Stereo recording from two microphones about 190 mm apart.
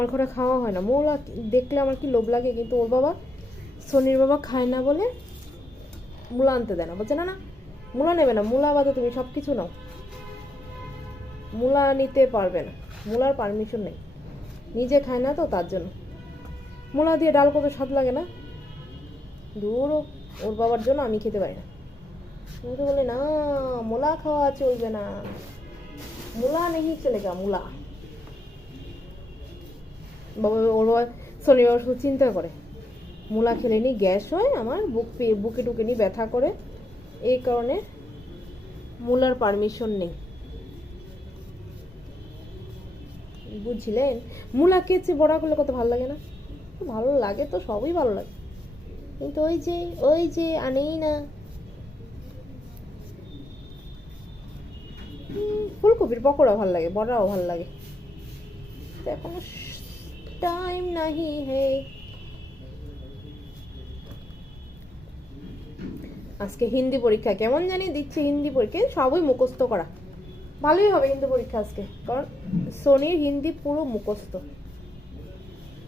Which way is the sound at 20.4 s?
15° left (ahead or behind).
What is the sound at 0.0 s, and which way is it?
A woman's voice, 15° left (ahead or behind).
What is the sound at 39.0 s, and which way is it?
A woman's voice, 20° left (ahead or behind).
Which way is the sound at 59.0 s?
15° left (ahead or behind).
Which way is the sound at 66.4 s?
15° left (ahead or behind).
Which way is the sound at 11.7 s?
15° left (ahead or behind).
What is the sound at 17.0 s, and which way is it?
A woman's voice, 15° left (ahead or behind).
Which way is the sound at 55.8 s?
15° left (ahead or behind).